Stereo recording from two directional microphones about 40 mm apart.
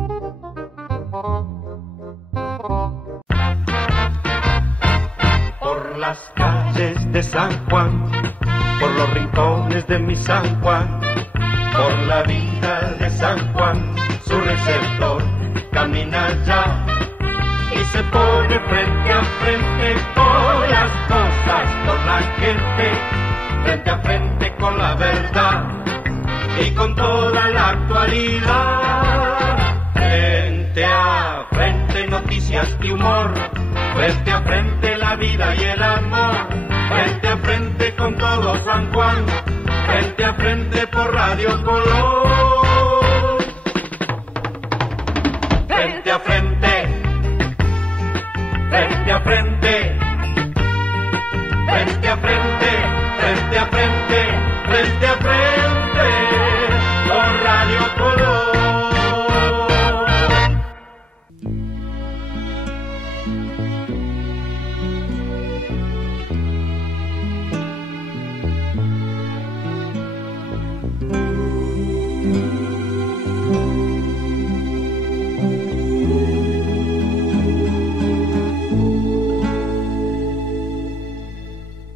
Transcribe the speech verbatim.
Por las calles de San Juan, por los rincones de mi San Juan, por la vida de San Juan, su receptor camina ya y se pone frente a frente con las cosas, con la gente, frente a frente con la verdad y con toda la actualidad. Frente a frente noticias y humor, frente a frente la vida y el amor, frente a frente con todo San Juan, frente a frente por Radio Color. Frente a frente, frente a frente, frente a frente, frente a frente, frente a frente por Radio Color.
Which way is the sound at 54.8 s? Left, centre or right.
Centre.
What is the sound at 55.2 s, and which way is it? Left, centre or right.
Music, left.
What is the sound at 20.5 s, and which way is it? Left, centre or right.
Music, left.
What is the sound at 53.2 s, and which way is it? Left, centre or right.
Music, left.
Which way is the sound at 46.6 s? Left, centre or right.
Left.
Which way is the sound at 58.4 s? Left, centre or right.
Left.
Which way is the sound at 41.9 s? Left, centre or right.
Left.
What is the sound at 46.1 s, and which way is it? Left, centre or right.
Music, centre.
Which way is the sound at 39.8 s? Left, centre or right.
Left.